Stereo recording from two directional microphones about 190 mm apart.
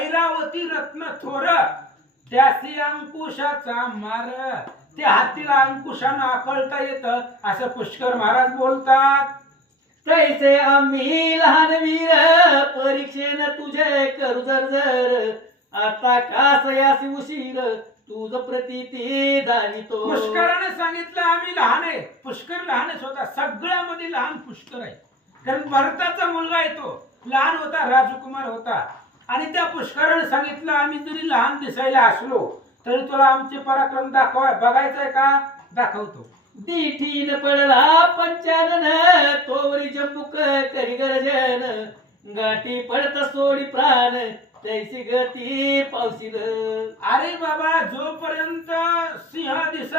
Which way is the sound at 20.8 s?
10° left (ahead or behind).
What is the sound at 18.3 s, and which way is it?
Mantra, 15° right (ahead or behind).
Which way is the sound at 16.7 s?
15° right (ahead or behind).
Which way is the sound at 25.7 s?
10° left (ahead or behind).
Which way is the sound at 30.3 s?
10° left (ahead or behind).